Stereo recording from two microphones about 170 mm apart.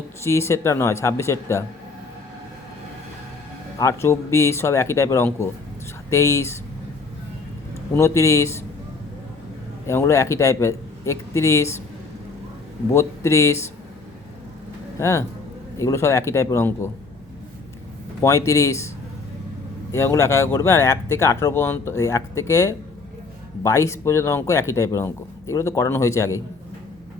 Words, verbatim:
পঁচিশেরটা নয়, ছাব্বিশেরটা, আর চব্বিশ সব একই টাইপের অঙ্ক, তেইশ, উনতিরিশ এগুলো একই টাইপের, একত্রিশ, বত্রিশ, হ্যাঁ এগুলো সব একই টাইপের অঙ্ক, পঁয়ত্রিশ এগুলো একা একা করবে। আর এক থেকে আঠেরো পর্যন্ত, এক থেকে বাইশ পর্যন্ত অঙ্ক একই টাইপের অঙ্ক, এগুলো তো করানো হয়েছে আগেই।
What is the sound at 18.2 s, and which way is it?
Speech, 15° left (ahead or behind).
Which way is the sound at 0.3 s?
15° left (ahead or behind).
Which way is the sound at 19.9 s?
15° left (ahead or behind).